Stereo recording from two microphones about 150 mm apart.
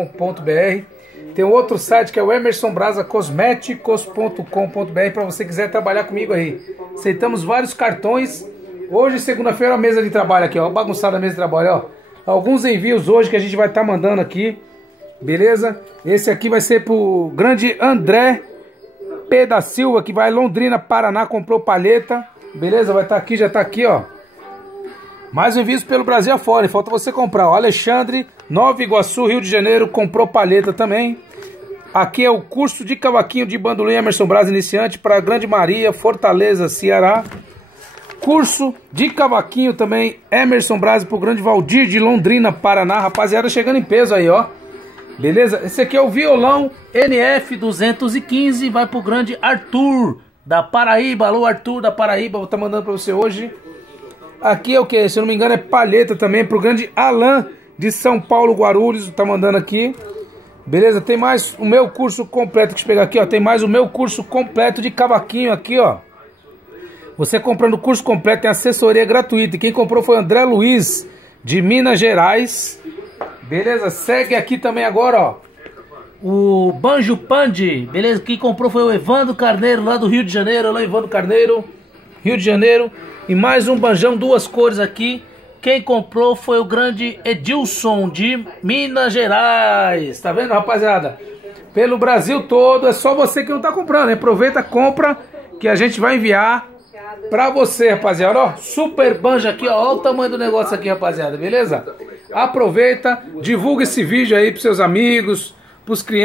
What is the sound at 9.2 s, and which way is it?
Speech, 15° right (ahead or behind).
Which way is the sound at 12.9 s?
5° right (ahead or behind).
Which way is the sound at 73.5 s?
15° right (ahead or behind).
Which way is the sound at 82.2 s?
Centre (ahead or behind).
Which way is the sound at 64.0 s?
5° left (ahead or behind).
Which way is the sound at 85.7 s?
5° left (ahead or behind).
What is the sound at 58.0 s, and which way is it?
Speech, 10° right (ahead or behind).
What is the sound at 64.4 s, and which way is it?
Speech, 10° right (ahead or behind).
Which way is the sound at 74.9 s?
10° left (ahead or behind).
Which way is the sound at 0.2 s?
5° right (ahead or behind).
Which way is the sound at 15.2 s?
15° right (ahead or behind).